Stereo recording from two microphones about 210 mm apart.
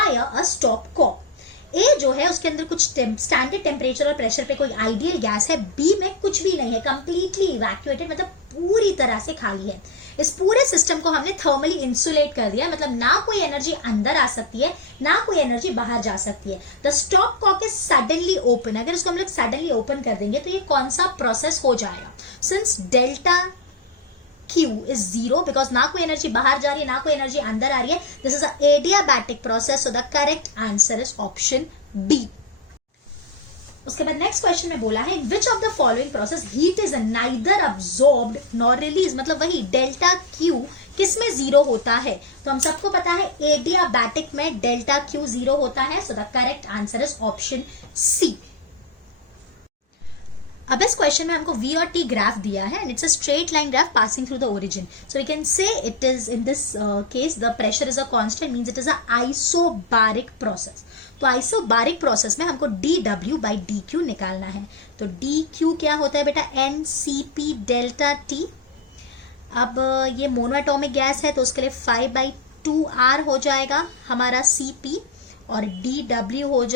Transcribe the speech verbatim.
A stop Kock. ए जो है उसके अंदर कुछ स्टैंडर्ड टेम्परेचर और प्रेशर पे कोई आइडियल गैस है। बी में कुछ भी नहीं है, कंप्लीटली इवैक्यूएटेड, मतलब पूरी तरह से खाली है। इस पूरे सिस्टम को हमने थर्मली इंसुलेट कर दिया, मतलब ना कोई एनर्जी अंदर आ सकती है ना कोई एनर्जी बाहर जा सकती है। The stop Kock is suddenly open. अगर इसको हम लोग सडनली ओपन कर देंगे तो ये कौन सा प्रोसेस हो जाएगा? Since delta Q is zero because ना कोई एनर्जी बाहर जा रही है ना कोई एनर्जी अंदर आ रही है, this is a adiabatic process. So the correct answer is option B. उसके बाद नेक्स्ट क्वेश्चन में बोला है which of the following process heat is neither absorbed nor release. मतलब वही डेल्टा क्यू किस में जीरो होता है? तो हम सबको पता है एडियाबैटिक में डेल्टा क्यू जीरो होता है। So the correct answer is option C. अब इस क्वेश्चन में हमको V और T ग्राफ दिया है and it's a straight line graph passing through the origin. So we can say it is in this case the pressure is a constant, means it is a isobaric process. तो isobaric process में हमको D W by D Q निकालना है। तो D Q क्या होता है बेटा? N C P delta T. अब ये मोनोएटॉमिक गैस है तो उसके लिए फाइव बाई टू आर हो जाएगा हमारा सी पी, और डी डब्ल्यू हो जाएगा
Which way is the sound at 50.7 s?
55° left (ahead or behind).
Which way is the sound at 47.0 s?
60° left (ahead or behind).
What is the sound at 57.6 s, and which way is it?
A woman's voice, 60° left (ahead or behind).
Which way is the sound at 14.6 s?
60° left (ahead or behind).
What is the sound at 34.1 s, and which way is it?
A woman's voice, 60° left (ahead or behind).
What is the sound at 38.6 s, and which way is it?
A woman's voice, 55° left (ahead or behind).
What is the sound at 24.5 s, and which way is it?
A woman's voice, 60° left (ahead or behind).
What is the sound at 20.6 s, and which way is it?
A woman's voice, 55° left (ahead or behind).